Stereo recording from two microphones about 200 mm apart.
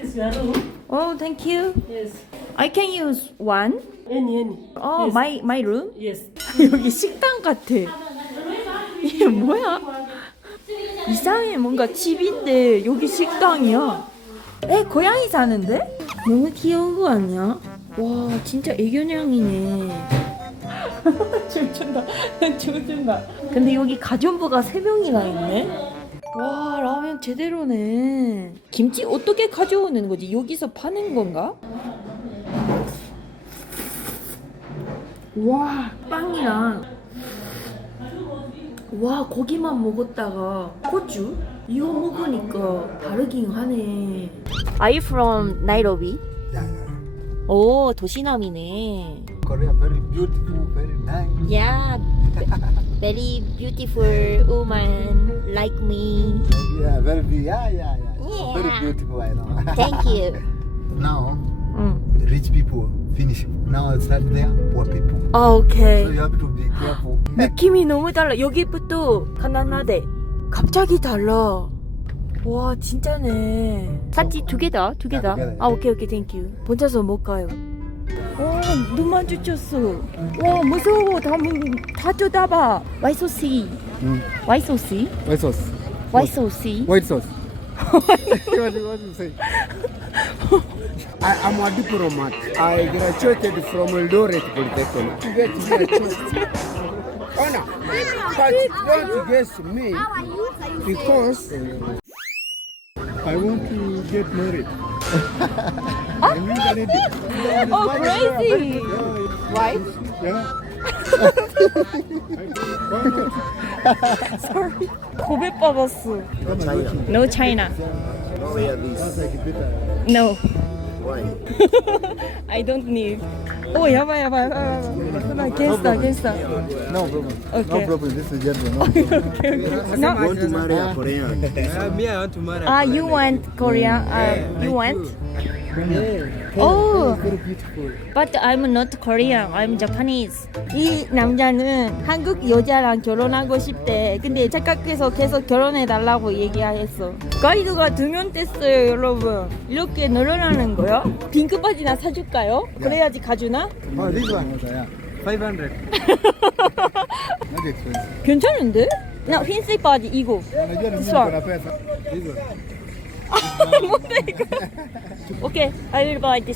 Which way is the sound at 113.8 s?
35° left (ahead or behind).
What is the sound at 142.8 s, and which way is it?
Speech, 20° left (ahead or behind).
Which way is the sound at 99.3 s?
55° right (ahead or behind).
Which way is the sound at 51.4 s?
30° right (ahead or behind).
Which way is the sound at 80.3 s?
Centre (ahead or behind).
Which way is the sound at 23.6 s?
Centre (ahead or behind).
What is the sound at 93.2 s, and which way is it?
Speech, 15° right (ahead or behind).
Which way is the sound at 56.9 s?
15° right (ahead or behind).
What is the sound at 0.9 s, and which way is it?
Speech, 15° left (ahead or behind).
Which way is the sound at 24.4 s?
10° right (ahead or behind).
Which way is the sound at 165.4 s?
10° left (ahead or behind).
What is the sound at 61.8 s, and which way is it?
Speech, 10° left (ahead or behind).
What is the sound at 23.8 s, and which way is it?
Speech, 5° left (ahead or behind).